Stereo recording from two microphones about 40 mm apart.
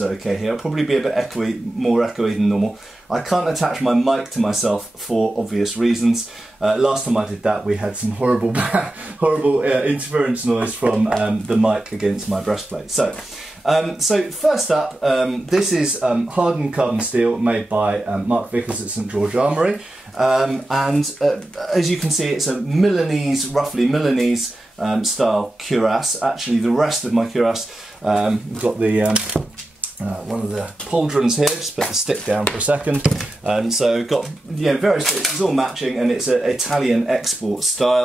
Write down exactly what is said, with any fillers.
okay here. It'll probably be a bit echoey, more echoey than normal. I can't attach my mic to myself for obvious reasons. Uh, last time I did that, we had some horrible, horrible uh, interference noise from um, the mic against my breastplate. So, um, so first up, um, this is um, hardened carbon steel made by um, Mark Vickers at St George Armoury, um, and uh, as you can see, it's a Milanese, roughly Milanese um, style cuirass. Actually, the rest of my cuirass, um, we've got the um, Uh, one of the pauldrons here, just put the stick down for a second. Um, so got, you know, various bits, it's all matching, and it's an Italian export style.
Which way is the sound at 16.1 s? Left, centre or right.
Right.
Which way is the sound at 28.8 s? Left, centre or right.
Right.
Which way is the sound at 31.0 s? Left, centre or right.
Centre.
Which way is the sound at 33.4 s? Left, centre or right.
Centre.